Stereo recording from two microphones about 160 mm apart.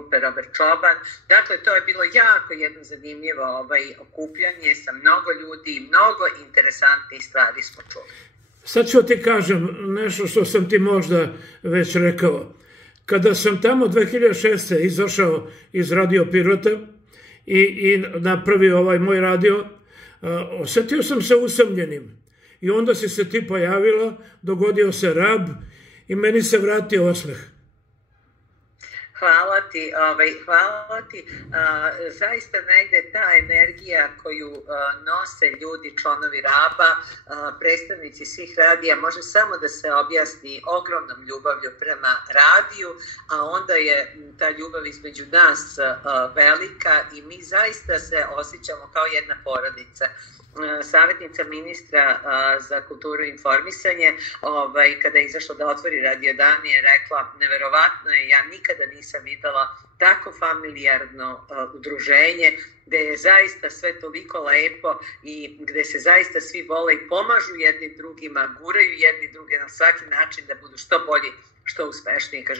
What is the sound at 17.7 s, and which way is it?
A man's voice, centre (ahead or behind).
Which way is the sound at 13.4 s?
Centre (ahead or behind).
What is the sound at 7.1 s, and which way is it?
Speech, 35° right (ahead or behind).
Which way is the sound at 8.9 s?
Centre (ahead or behind).